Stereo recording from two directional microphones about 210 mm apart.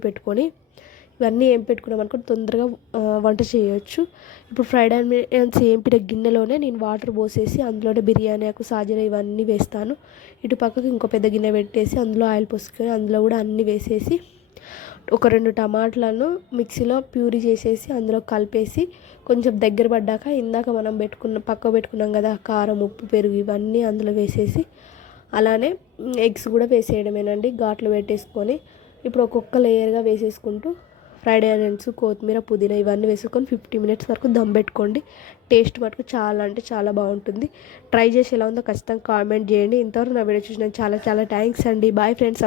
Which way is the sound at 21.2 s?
35° left (ahead or behind).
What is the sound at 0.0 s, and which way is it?
A woman's voice, 45° left (ahead or behind).